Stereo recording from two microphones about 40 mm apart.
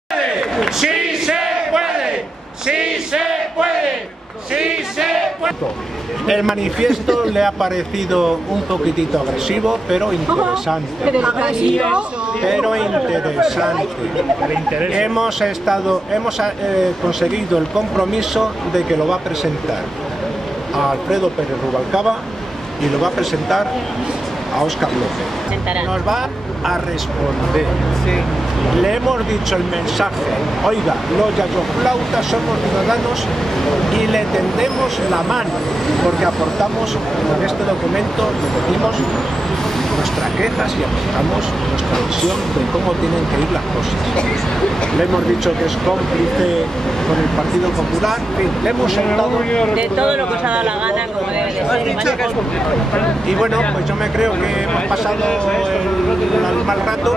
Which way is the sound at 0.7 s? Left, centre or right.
Centre.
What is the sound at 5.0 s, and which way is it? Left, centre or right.
Battle cry, centre.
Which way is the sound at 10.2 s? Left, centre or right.
Right.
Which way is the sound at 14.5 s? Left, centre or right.
Right.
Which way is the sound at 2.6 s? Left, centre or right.
Centre.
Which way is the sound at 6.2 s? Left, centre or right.
Centre.